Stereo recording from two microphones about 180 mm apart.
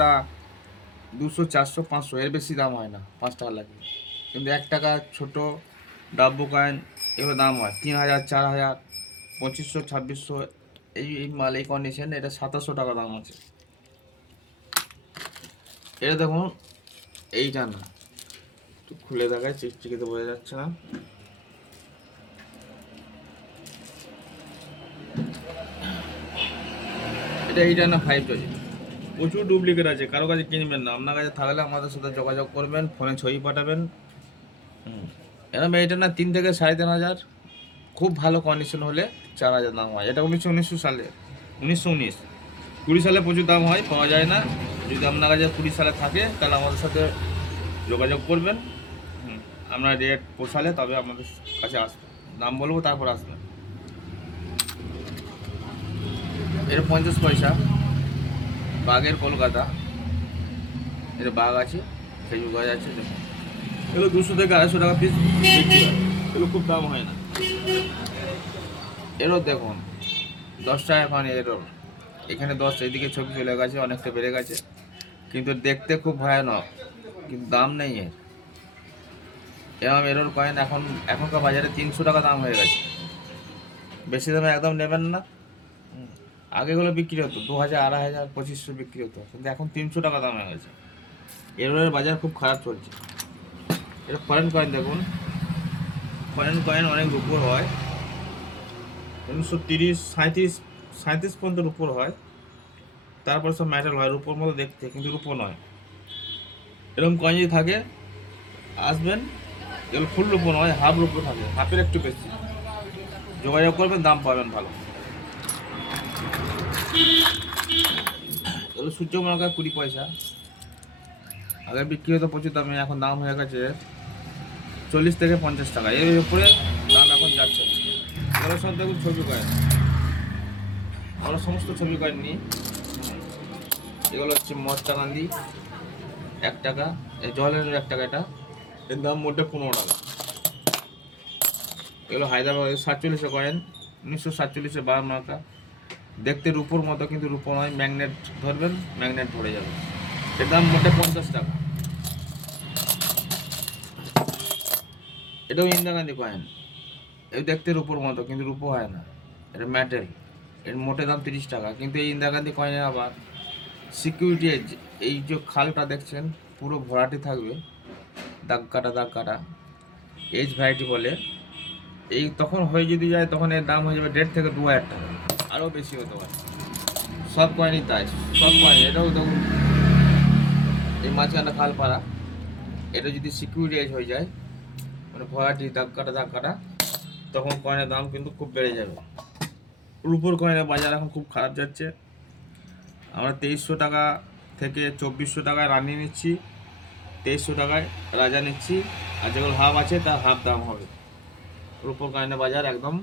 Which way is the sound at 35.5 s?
65° left (ahead or behind).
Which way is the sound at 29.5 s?
65° left (ahead or behind).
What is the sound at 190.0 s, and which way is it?
Speech, 50° left (ahead or behind).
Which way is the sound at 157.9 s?
70° left (ahead or behind).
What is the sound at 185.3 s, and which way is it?
Speech, 55° left (ahead or behind).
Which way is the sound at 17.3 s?
65° left (ahead or behind).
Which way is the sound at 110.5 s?
45° left (ahead or behind).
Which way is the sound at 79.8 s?
60° left (ahead or behind).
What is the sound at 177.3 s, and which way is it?
Speech, 60° left (ahead or behind).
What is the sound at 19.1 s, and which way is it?
Speech, 45° left (ahead or behind).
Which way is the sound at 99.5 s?
50° left (ahead or behind).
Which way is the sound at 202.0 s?
50° left (ahead or behind).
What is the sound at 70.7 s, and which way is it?
A man's voice, 65° left (ahead or behind).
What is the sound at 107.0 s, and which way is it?
Speech, 50° left (ahead or behind).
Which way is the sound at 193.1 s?
75° left (ahead or behind).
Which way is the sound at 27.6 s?
70° left (ahead or behind).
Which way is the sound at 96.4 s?
60° left (ahead or behind).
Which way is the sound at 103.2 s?
55° left (ahead or behind).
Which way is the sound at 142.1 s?
55° left (ahead or behind).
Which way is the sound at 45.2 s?
50° left (ahead or behind).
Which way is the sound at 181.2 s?
55° left (ahead or behind).